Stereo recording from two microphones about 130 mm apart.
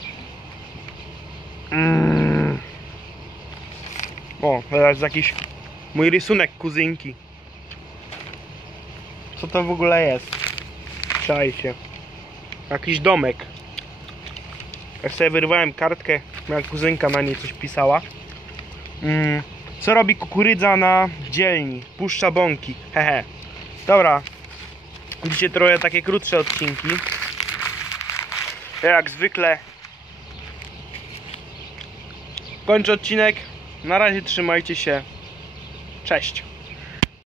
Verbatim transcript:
Mm. O, jest jakiś mój rysunek kuzynki. Co to w ogóle jest? Czajcie. Jakiś domek. Jak sobie wyrwałem kartkę, moja kuzynka na niej coś pisała. Mm. Co robi kukurydza na dzielni? Puszcza bąki. Hehe. Dobra. Dzisiaj trochę takie krótsze odcinki. Ja jak zwykle kończę odcinek. Na razie trzymajcie się. Cześć.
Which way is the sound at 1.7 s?
25° left (ahead or behind).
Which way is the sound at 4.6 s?
15° left (ahead or behind).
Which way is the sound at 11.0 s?
15° left (ahead or behind).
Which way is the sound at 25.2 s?
15° left (ahead or behind).